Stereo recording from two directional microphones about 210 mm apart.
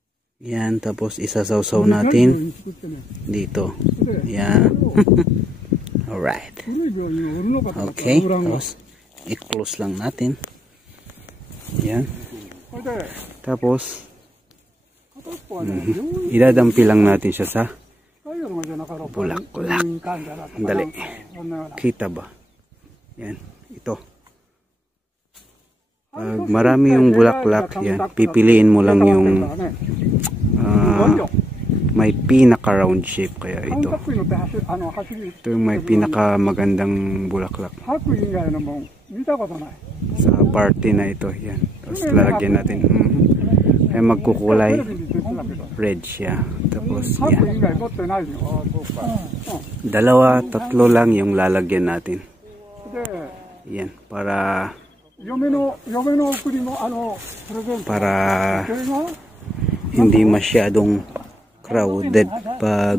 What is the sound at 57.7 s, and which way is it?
Speech, centre (ahead or behind).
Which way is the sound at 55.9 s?
20° left (ahead or behind).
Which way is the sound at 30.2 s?
5° right (ahead or behind).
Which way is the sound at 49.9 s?
10° right (ahead or behind).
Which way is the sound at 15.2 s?
10° right (ahead or behind).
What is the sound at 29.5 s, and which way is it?
Speech, 10° left (ahead or behind).